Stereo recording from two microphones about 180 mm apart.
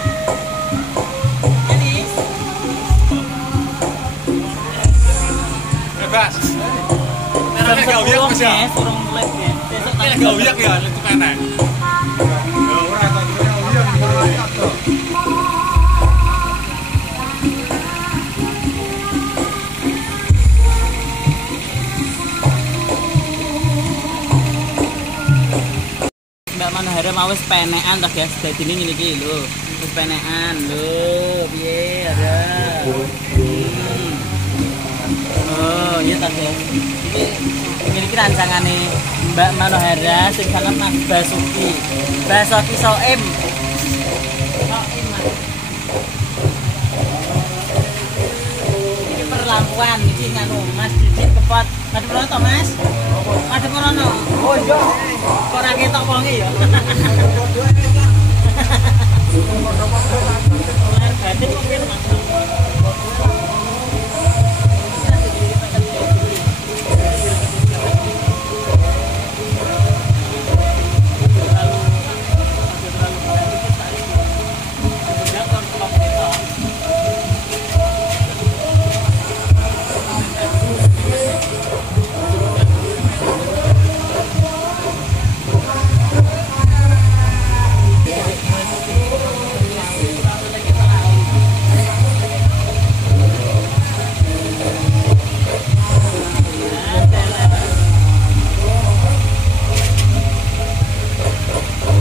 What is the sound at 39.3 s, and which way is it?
Speech, 20° left (ahead or behind).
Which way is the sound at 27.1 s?
25° left (ahead or behind).